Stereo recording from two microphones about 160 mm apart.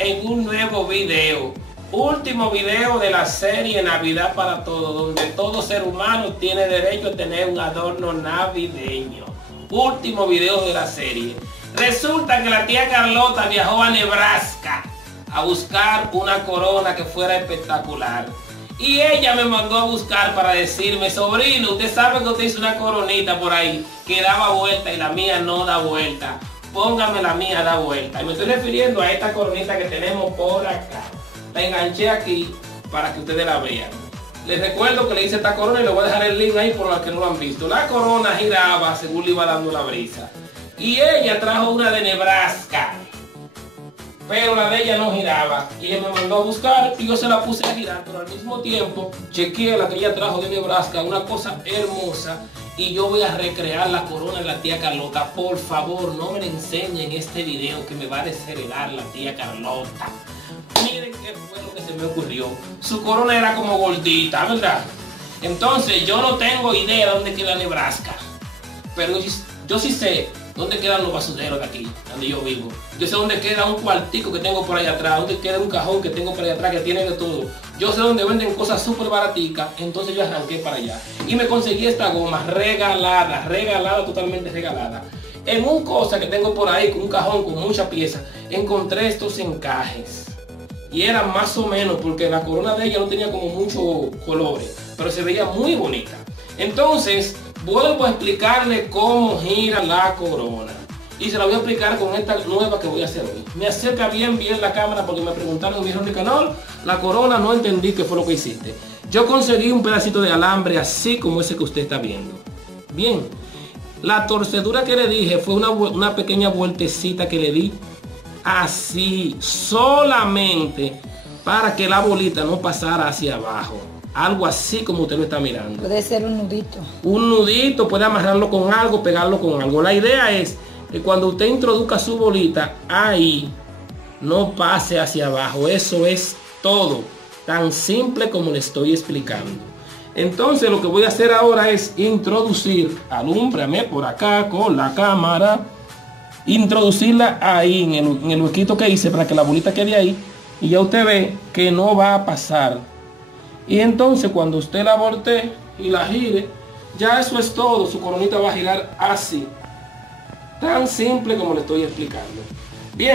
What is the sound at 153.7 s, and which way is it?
Speech, centre (ahead or behind).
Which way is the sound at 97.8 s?
Centre (ahead or behind).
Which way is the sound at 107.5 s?
5° left (ahead or behind).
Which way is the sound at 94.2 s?
Centre (ahead or behind).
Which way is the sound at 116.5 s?
10° left (ahead or behind).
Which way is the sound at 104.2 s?
Centre (ahead or behind).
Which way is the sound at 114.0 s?
10° left (ahead or behind).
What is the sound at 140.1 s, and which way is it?
A man's voice, 10° left (ahead or behind).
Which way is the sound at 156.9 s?
10° left (ahead or behind).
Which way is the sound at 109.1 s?
15° left (ahead or behind).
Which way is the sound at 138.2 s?
10° left (ahead or behind).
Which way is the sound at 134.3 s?
10° left (ahead or behind).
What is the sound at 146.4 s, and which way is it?
Speech, centre (ahead or behind).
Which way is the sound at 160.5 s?
20° left (ahead or behind).